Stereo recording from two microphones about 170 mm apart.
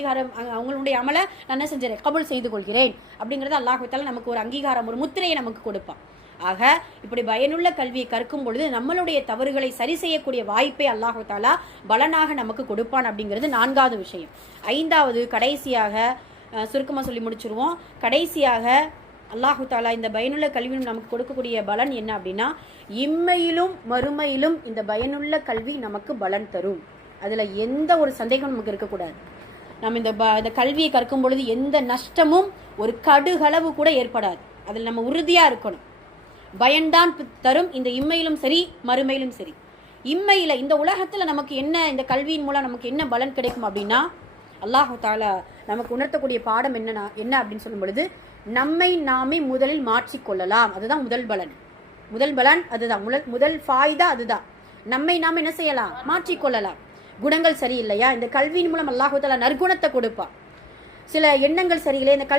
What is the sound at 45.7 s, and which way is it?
A woman's voice, 20° right (ahead or behind).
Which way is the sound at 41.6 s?
30° right (ahead or behind).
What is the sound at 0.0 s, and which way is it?
A woman's voice, 35° right (ahead or behind).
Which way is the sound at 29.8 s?
35° right (ahead or behind).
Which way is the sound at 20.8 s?
30° right (ahead or behind).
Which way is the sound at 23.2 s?
15° right (ahead or behind).